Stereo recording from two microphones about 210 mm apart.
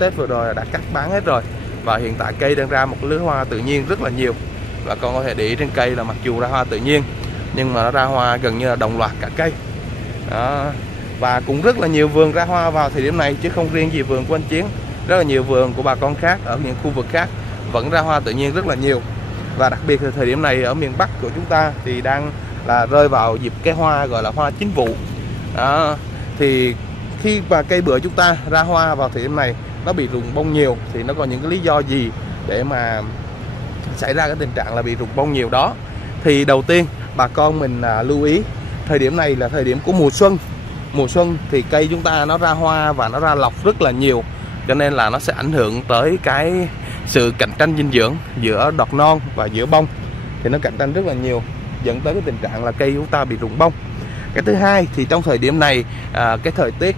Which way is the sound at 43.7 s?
30° left (ahead or behind).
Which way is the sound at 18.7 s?
15° left (ahead or behind).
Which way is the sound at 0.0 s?
15° left (ahead or behind).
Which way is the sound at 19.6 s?
15° left (ahead or behind).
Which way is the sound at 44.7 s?
5° left (ahead or behind).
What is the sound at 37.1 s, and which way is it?
Speech, 15° left (ahead or behind).